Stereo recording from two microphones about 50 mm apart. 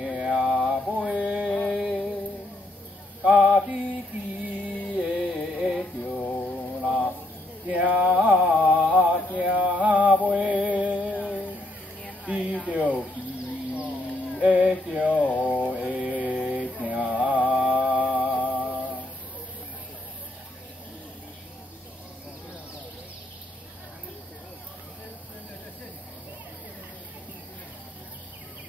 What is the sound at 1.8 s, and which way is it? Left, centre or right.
Music, right.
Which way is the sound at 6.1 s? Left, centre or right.
Left.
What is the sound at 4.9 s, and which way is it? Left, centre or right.
Music, right.